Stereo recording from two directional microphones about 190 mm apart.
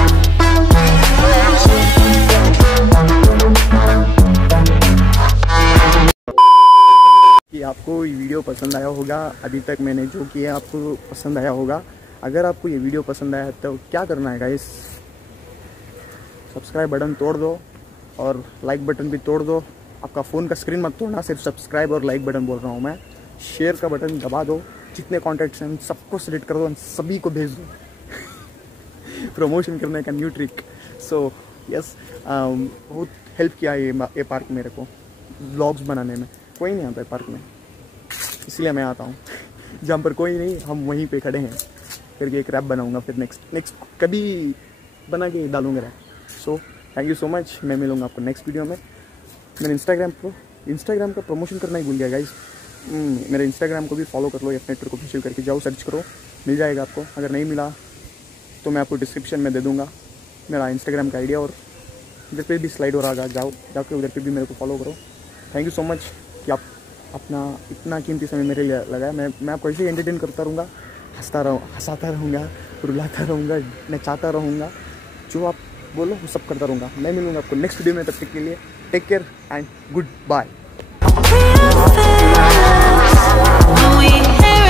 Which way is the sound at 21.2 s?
10° left (ahead or behind).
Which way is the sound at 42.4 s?
20° left (ahead or behind).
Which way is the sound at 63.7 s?
10° left (ahead or behind).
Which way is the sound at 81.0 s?
Centre (ahead or behind).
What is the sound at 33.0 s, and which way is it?
Speech, 10° left (ahead or behind).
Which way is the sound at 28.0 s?
10° left (ahead or behind).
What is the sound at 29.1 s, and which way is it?
Speech, 20° left (ahead or behind).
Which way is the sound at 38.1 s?
20° left (ahead or behind).